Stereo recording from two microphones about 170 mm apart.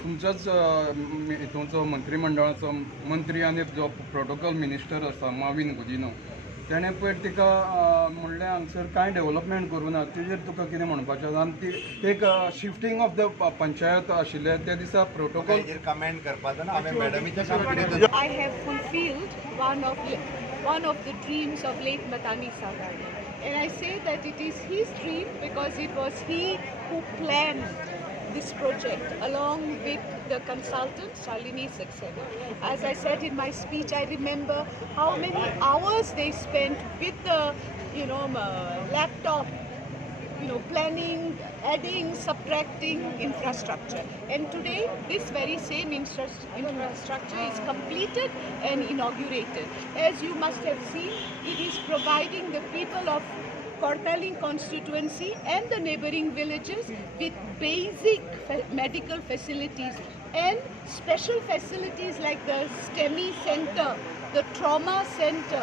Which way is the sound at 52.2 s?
10° right (ahead or behind).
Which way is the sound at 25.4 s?
35° right (ahead or behind).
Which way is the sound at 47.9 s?
35° right (ahead or behind).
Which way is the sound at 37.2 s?
10° right (ahead or behind).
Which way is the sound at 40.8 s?
15° right (ahead or behind).